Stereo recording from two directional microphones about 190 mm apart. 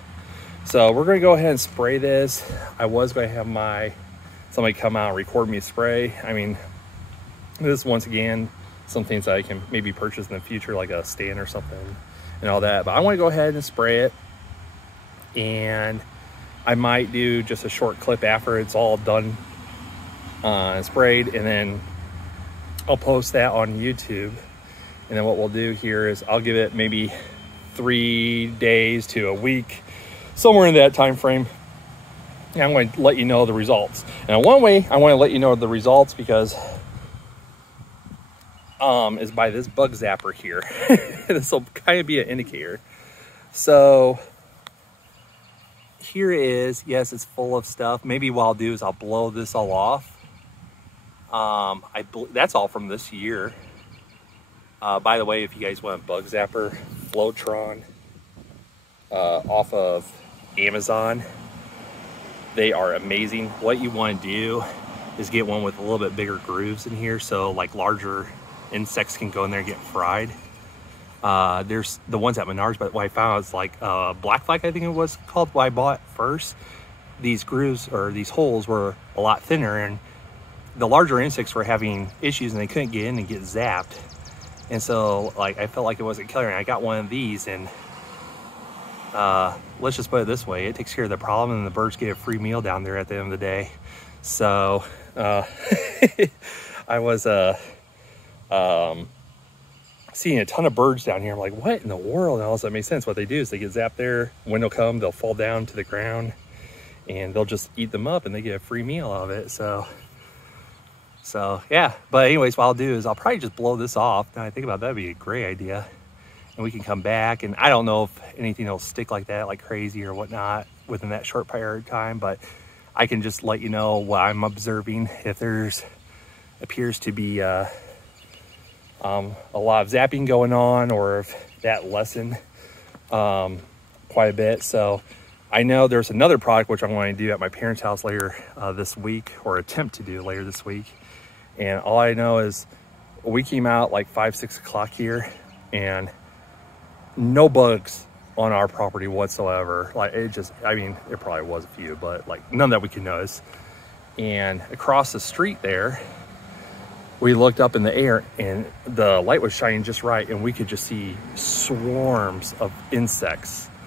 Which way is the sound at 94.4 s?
5° left (ahead or behind).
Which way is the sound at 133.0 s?
5° left (ahead or behind).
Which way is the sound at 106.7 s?
5° left (ahead or behind).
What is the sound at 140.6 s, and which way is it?
Speech, 5° left (ahead or behind).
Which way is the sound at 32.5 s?
15° left (ahead or behind).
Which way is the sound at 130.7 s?
15° left (ahead or behind).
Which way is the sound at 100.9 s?
5° left (ahead or behind).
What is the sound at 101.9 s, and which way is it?
Speech, 15° left (ahead or behind).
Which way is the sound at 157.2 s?
20° left (ahead or behind).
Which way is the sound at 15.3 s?
20° left (ahead or behind).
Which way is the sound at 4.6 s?
5° left (ahead or behind).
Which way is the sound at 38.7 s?
10° left (ahead or behind).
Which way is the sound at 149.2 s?
15° left (ahead or behind).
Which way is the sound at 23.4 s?
15° left (ahead or behind).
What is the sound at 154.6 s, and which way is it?
Speech, centre (ahead or behind).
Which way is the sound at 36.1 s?
15° left (ahead or behind).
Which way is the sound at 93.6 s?
Centre (ahead or behind).